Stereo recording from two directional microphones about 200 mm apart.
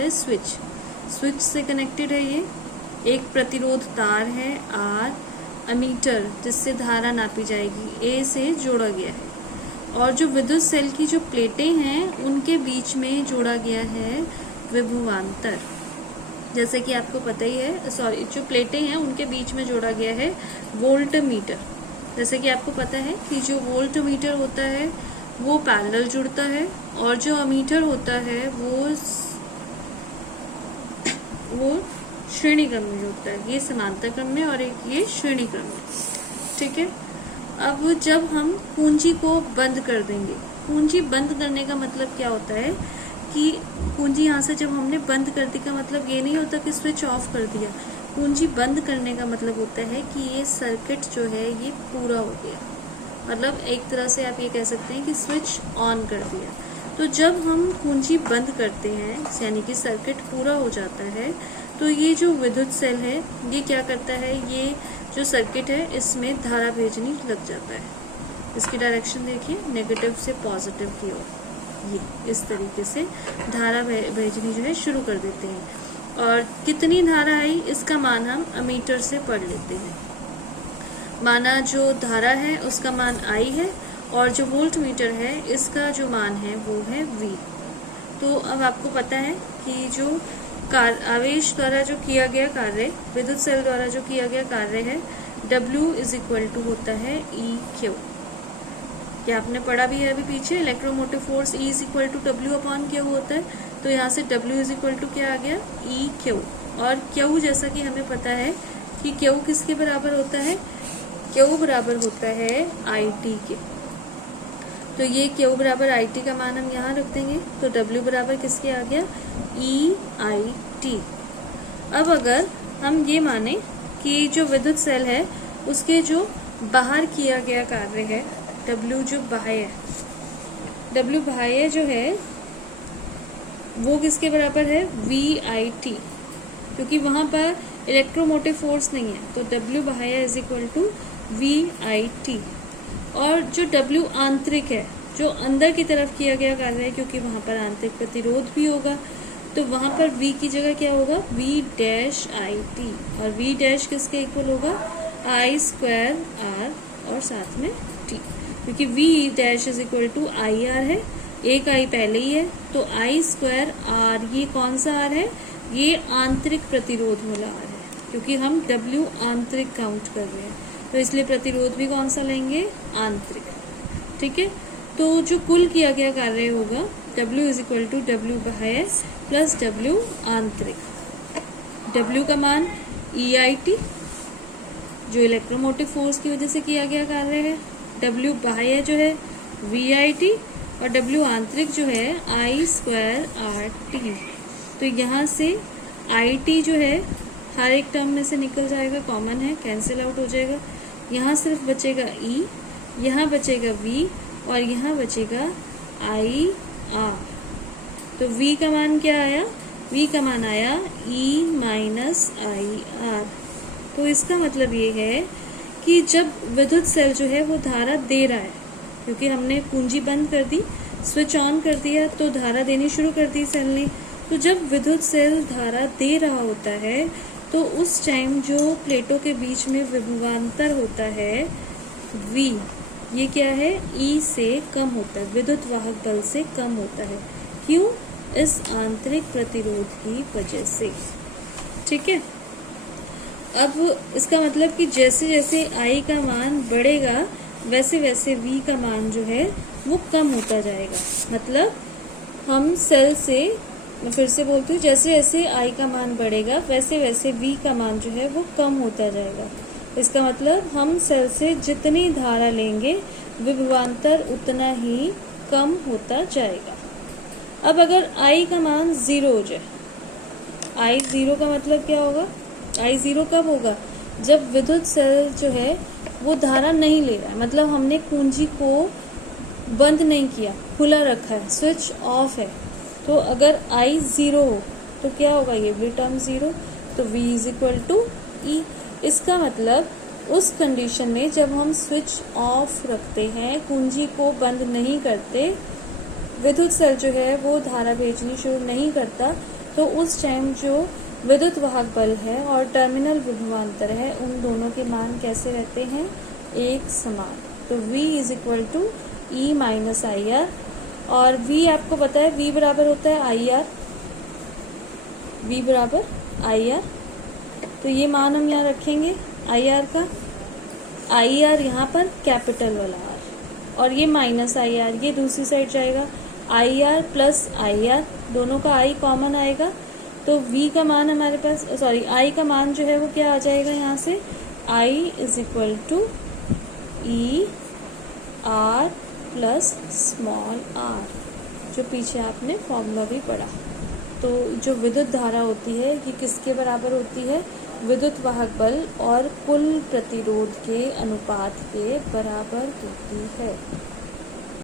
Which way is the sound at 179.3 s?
35° left (ahead or behind).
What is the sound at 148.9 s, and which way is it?
A woman's voice, 30° left (ahead or behind).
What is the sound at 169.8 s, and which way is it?
Speech, 35° left (ahead or behind).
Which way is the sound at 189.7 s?
35° left (ahead or behind).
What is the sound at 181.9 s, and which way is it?
Speech, 35° left (ahead or behind).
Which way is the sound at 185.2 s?
30° left (ahead or behind).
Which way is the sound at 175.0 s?
35° left (ahead or behind).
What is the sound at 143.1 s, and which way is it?
A woman's voice, 30° left (ahead or behind).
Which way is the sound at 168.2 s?
35° left (ahead or behind).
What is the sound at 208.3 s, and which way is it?
Speech, 35° left (ahead or behind).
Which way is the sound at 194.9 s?
35° left (ahead or behind).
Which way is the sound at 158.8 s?
30° left (ahead or behind).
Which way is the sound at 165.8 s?
35° left (ahead or behind).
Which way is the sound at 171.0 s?
30° left (ahead or behind).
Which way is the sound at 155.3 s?
35° left (ahead or behind).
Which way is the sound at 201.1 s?
35° left (ahead or behind).